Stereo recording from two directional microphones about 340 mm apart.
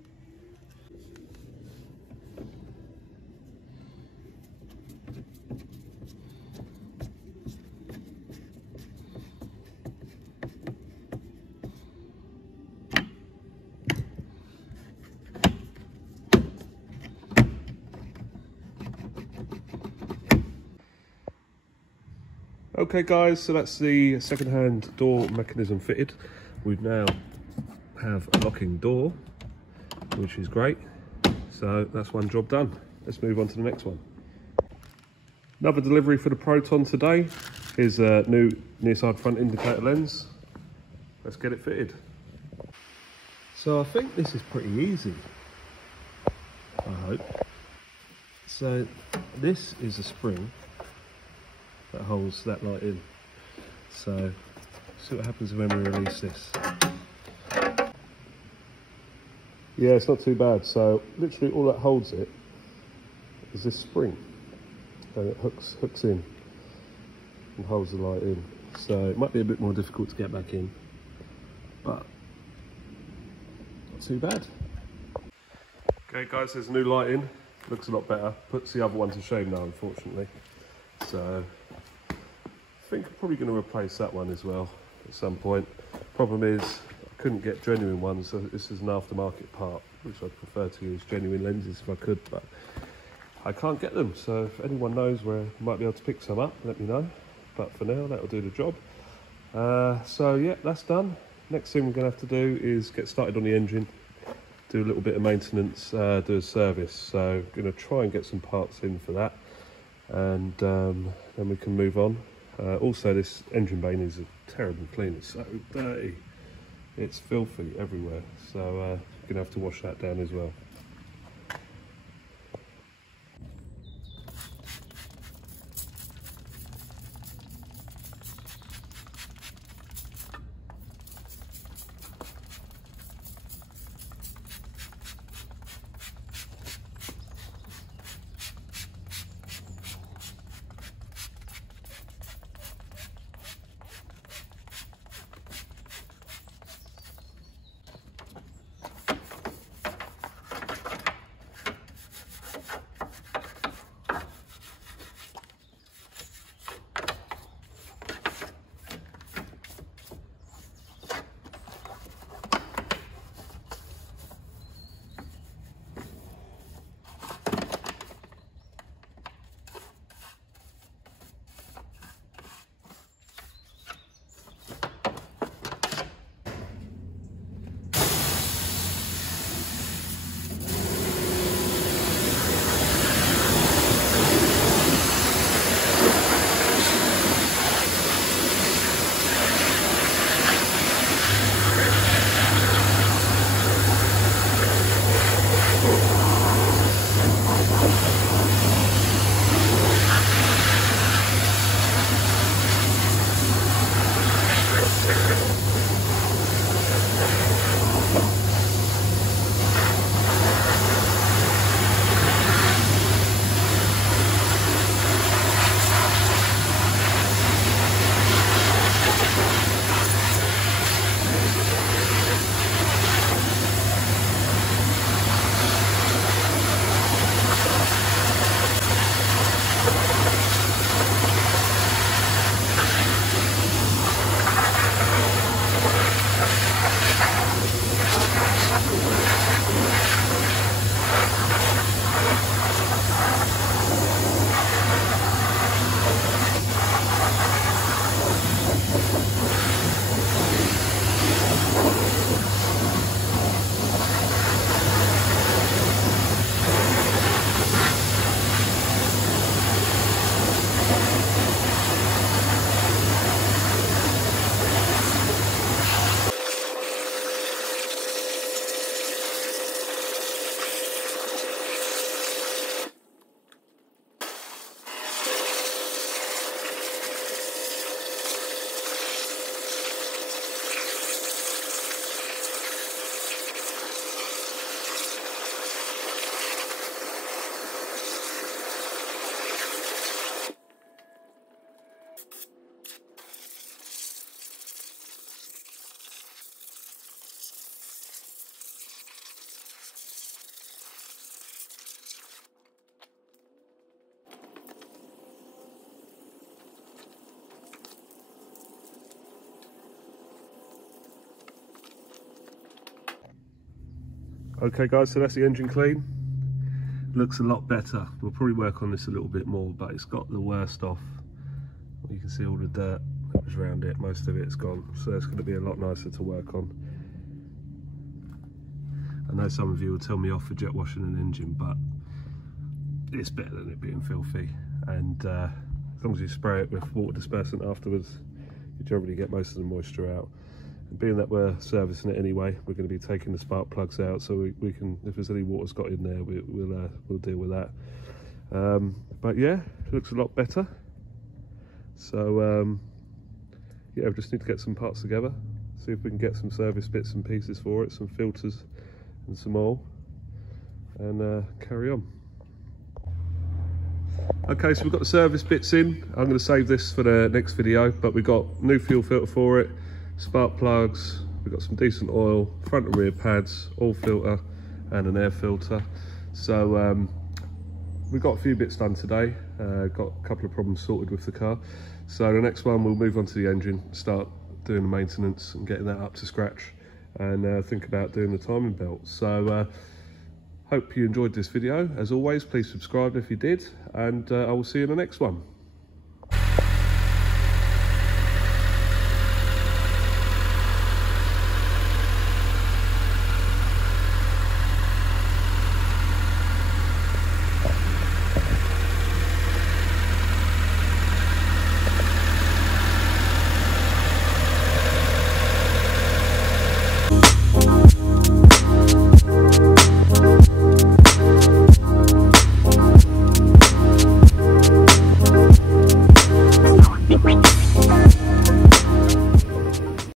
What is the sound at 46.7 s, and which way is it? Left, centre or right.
Speech, centre.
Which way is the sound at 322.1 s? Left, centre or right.
Centre.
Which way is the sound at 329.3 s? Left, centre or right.
Centre.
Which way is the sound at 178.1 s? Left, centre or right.
Centre.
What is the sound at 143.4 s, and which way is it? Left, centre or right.
Rub, centre.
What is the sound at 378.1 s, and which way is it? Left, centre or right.
Speech, centre.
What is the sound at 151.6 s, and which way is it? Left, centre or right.
Wood, centre.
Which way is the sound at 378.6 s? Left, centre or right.
Centre.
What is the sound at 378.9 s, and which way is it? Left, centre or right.
Speech, centre.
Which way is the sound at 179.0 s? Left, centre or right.
Centre.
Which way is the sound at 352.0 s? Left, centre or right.
Centre.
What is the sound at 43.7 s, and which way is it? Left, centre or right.
Speech, centre.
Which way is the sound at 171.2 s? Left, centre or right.
Centre.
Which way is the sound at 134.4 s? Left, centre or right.
Centre.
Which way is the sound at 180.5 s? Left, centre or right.
Left.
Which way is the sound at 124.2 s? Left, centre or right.
Centre.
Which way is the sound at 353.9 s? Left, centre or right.
Centre.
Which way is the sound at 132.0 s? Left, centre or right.
Centre.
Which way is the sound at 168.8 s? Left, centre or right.
Centre.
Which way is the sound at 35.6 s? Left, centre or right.
Centre.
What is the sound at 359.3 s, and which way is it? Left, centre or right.
Speech, centre.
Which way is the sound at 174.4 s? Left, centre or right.
Centre.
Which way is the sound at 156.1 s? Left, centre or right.
Centre.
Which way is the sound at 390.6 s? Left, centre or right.
Centre.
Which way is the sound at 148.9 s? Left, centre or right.
Centre.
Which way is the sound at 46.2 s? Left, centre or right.
Centre.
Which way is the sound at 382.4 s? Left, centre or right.
Centre.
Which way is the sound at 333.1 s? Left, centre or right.
Centre.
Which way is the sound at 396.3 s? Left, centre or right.
Centre.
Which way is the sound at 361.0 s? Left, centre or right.
Centre.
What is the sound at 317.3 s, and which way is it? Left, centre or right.
Speech, centre.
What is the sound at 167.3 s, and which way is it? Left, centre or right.
Typewriter, centre.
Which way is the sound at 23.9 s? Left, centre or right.
Centre.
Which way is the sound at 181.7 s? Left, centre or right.
Centre.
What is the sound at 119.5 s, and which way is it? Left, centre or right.
Speech, centre.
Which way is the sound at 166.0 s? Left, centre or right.
Centre.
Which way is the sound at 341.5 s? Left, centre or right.
Centre.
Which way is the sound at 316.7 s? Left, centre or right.
Centre.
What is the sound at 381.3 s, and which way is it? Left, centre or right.
Speech, centre.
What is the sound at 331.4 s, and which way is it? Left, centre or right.
Speech, right.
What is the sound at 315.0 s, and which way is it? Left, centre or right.
Speech, centre.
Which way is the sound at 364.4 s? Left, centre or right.
Centre.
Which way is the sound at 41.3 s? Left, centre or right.
Centre.